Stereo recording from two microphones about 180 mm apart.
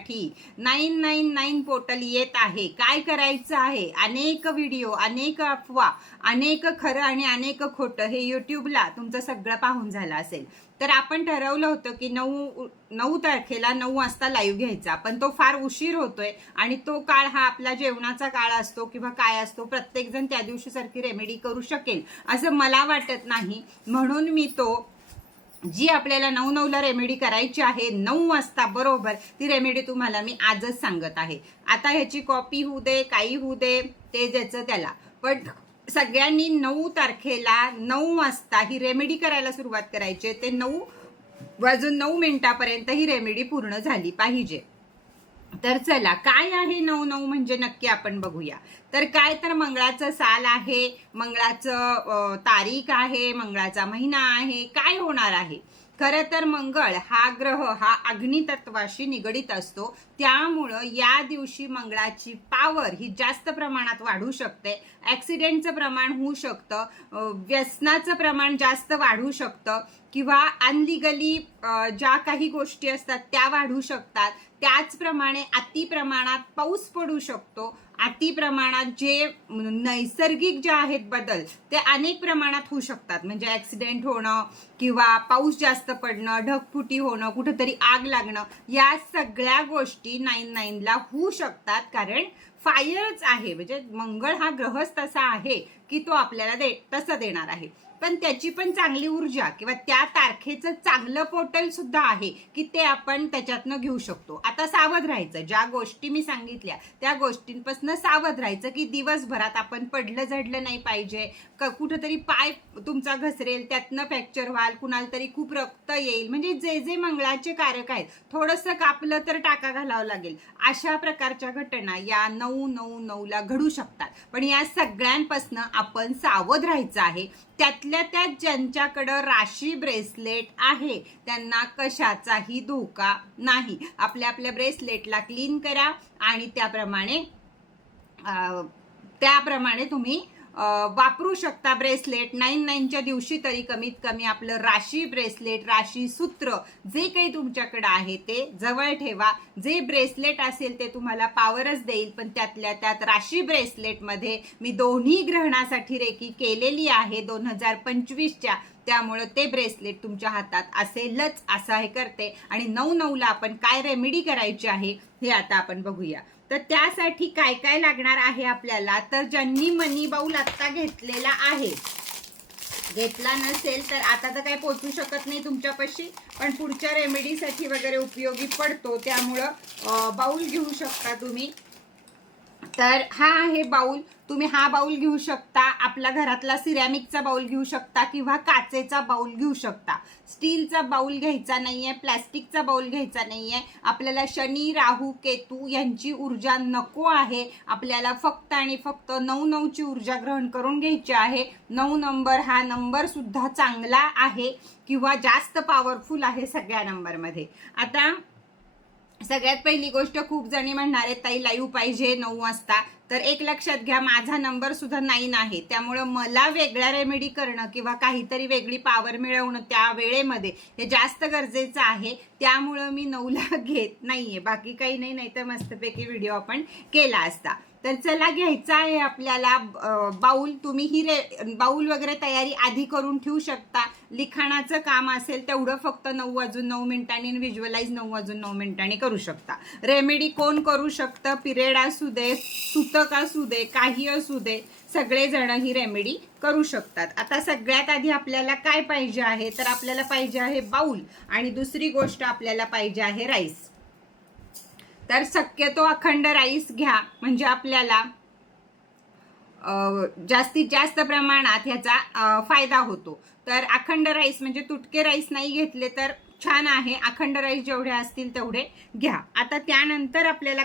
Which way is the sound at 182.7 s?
5° right (ahead or behind).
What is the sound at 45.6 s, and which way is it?
A woman's voice, 5° right (ahead or behind).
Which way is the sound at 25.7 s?
5° right (ahead or behind).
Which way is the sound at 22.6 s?
5° right (ahead or behind).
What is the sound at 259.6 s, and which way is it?
Speech, 5° right (ahead or behind).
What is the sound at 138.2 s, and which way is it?
A woman's voice, 5° right (ahead or behind).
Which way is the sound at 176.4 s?
5° right (ahead or behind).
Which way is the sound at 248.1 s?
5° right (ahead or behind).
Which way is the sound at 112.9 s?
5° right (ahead or behind).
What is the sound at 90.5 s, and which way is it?
A woman's voice, 5° right (ahead or behind).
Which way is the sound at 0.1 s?
Centre (ahead or behind).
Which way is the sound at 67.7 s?
5° right (ahead or behind).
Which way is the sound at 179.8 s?
Centre (ahead or behind).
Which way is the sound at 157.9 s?
5° right (ahead or behind).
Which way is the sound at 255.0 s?
5° right (ahead or behind).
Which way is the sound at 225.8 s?
10° right (ahead or behind).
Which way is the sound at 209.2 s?
5° right (ahead or behind).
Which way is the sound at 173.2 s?
10° right (ahead or behind).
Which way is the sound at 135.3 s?
5° right (ahead or behind).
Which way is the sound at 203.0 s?
Centre (ahead or behind).